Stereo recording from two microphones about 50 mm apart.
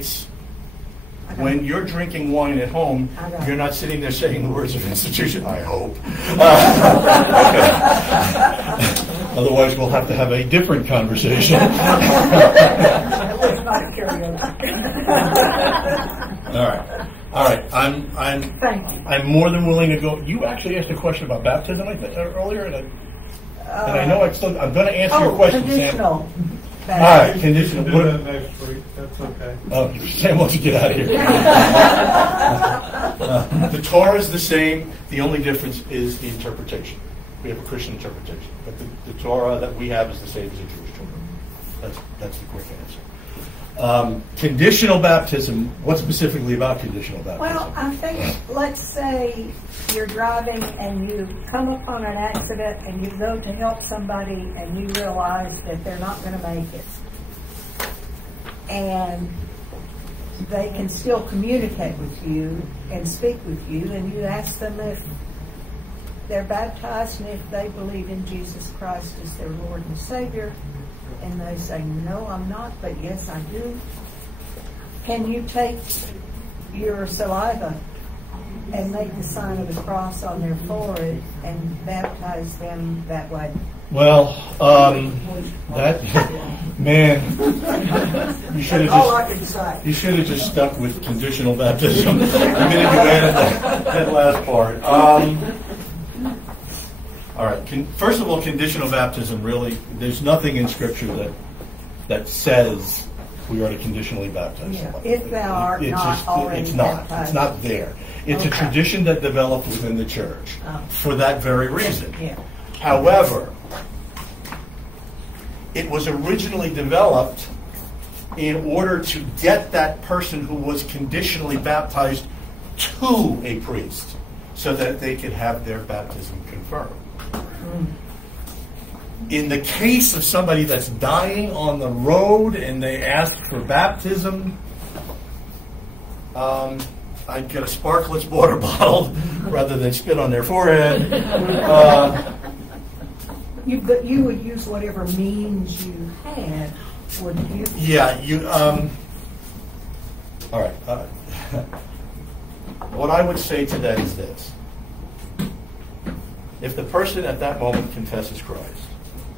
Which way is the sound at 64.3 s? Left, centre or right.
Right.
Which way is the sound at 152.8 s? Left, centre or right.
Centre.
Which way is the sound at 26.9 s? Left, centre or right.
Left.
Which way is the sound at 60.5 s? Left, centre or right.
Right.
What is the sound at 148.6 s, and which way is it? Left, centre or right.
Speech, left.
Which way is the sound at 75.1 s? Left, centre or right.
Right.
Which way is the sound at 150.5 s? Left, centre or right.
Left.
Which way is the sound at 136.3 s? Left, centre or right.
Centre.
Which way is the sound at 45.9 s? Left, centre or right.
Left.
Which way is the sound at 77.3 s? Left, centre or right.
Right.